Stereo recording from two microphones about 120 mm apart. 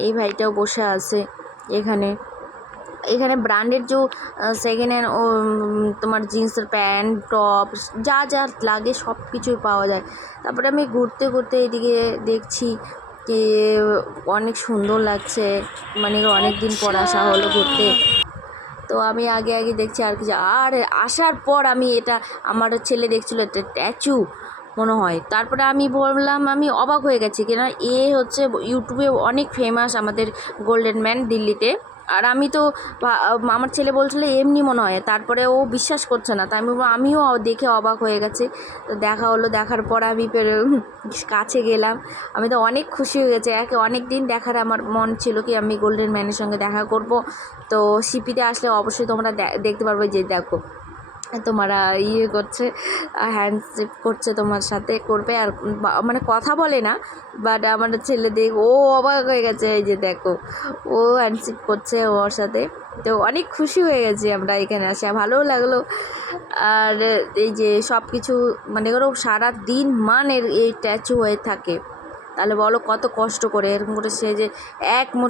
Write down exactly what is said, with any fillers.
এই ভাইটাও বসে আছে এখানে। এখানে ব্র্যান্ডের যে সেকেন্ড হ্যান্ড ও তোমার জিন্সের প্যান্ট টপ যা যা লাগে সব কিছুই পাওয়া যায়। তারপরে আমি ঘুরতে ঘুরতে এদিকে দেখছি যে অনেক সুন্দর লাগছে, মানে অনেক দিন পর আসা হলো ঘুরতে। তো আমি আগে আগে দেখছি আর কিছু, আর আসার পর আমি এটা আমার ছেলে দেখছিল একটা স্ট্যাচু মনে হয়। তারপরে আমি বললাম আমি অবাক হয়ে গেছি, কেন এ হচ্ছে ইউটিউবে অনেক ফেমাস আমাদের গোল্ডেন ম্যান দিল্লিতে। আর আমি তো আমার ছেলে বলছিল এমনি মনে হয়, তারপরে ও বিশ্বাস করছে না, তাই আমি আমিও দেখে অবাক হয়ে গেছি। তো দেখা হলো, দেখার পর আমি কাছে গেলাম, আমি তো অনেক খুশি হয়ে গেছে। একে অনেক দিন দেখার আমার মন ছিল কি আমি গোল্ডেন ম্যানের সঙ্গে দেখা করব। তো সিপিতে আসলে অবশ্যই তোমরা দেখতে পারবে যে দেখো তোমরা ইয়ে করছে, হ্যান্ডশেক করছে, তোমার সাথে করবে আর মানে কথা বলে না, বাট আমার ছেলে দেখ ও অবাক হয়ে গেছে, এই যে দেখো ও হ্যান্ডশেক করছে ওর সাথে। তো অনেক খুশি হয়ে গেছি আমরা এখানে আসে, ভালোও লাগলো। আর এই যে সব কিছু মানে করো সারা দিন মানের এই স্ট্যাচু হয়ে থাকে, তাহলে বলো কত কষ্ট করে এরকম করে সে যে এক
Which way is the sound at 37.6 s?
20° left (ahead or behind).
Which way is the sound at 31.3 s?
10° left (ahead or behind).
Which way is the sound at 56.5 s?
25° left (ahead or behind).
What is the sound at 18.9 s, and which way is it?
A woman's voice, 25° left (ahead or behind).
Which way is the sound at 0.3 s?
15° left (ahead or behind).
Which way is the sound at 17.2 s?
45° left (ahead or behind).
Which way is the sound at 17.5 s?
25° left (ahead or behind).